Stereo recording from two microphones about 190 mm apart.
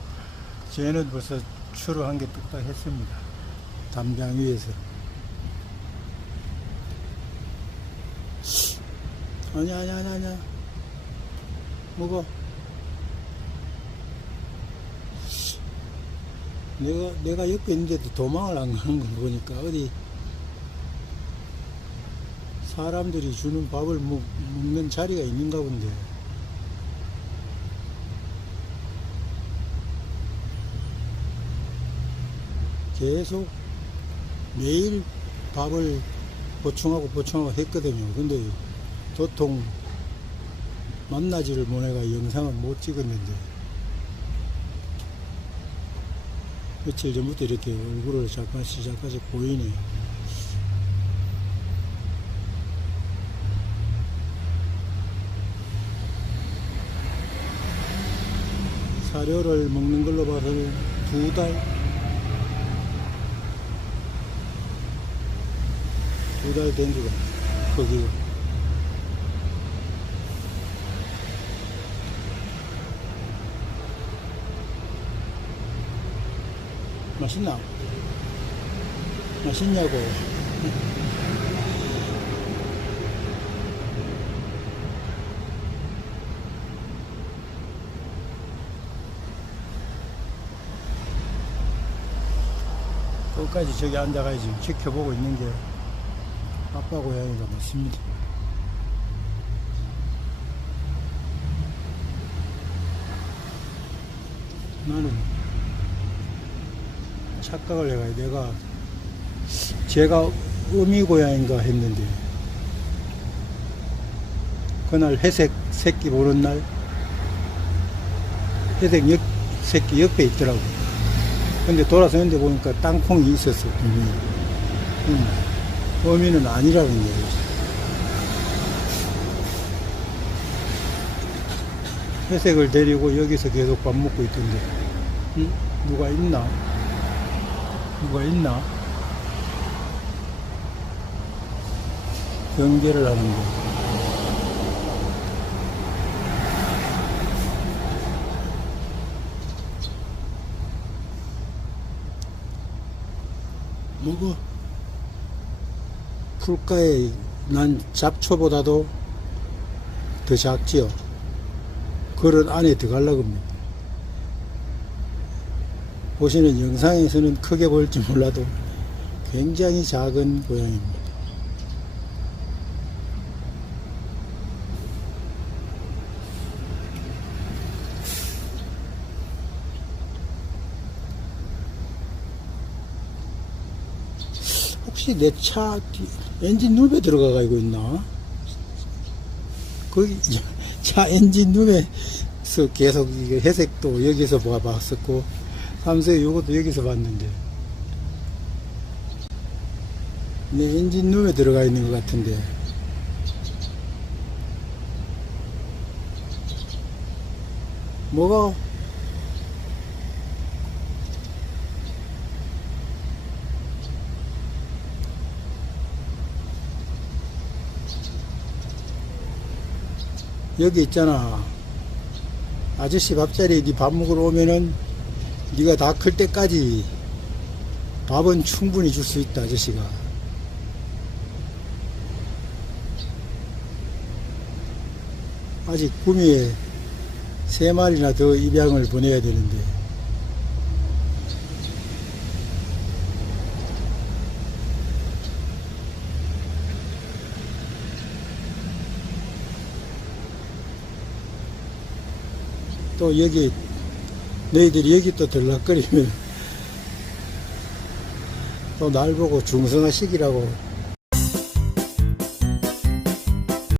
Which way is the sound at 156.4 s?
25° left (ahead or behind).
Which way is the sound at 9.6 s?
30° left (ahead or behind).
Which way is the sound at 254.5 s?
30° left (ahead or behind).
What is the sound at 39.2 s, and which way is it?
Speech, 30° left (ahead or behind).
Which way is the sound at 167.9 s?
25° left (ahead or behind).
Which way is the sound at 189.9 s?
20° left (ahead or behind).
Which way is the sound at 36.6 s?
30° left (ahead or behind).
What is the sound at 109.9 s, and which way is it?
Speech, 10° left (ahead or behind).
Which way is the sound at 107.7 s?
5° left (ahead or behind).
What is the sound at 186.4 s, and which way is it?
Speech, 30° left (ahead or behind).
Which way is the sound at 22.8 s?
30° left (ahead or behind).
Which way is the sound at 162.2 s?
25° left (ahead or behind).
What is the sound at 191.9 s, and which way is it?
Speech, 25° left (ahead or behind).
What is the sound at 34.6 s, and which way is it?
Speech, 30° left (ahead or behind).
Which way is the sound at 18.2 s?
20° left (ahead or behind).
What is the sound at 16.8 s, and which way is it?
Speech, 35° left (ahead or behind).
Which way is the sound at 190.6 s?
40° left (ahead or behind).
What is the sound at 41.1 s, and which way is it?
Speech, 30° left (ahead or behind).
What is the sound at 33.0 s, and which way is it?
Speech, 30° left (ahead or behind).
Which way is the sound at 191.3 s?
30° left (ahead or behind).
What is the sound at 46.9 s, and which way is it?
Speech, 35° left (ahead or behind).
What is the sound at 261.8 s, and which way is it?
Music, centre (ahead or behind).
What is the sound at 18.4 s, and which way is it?
Speech, 30° left (ahead or behind).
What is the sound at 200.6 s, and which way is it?
Speech, 25° left (ahead or behind).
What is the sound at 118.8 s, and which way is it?
Speech, 10° left (ahead or behind).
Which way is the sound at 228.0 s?
25° left (ahead or behind).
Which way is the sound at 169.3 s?
30° left (ahead or behind).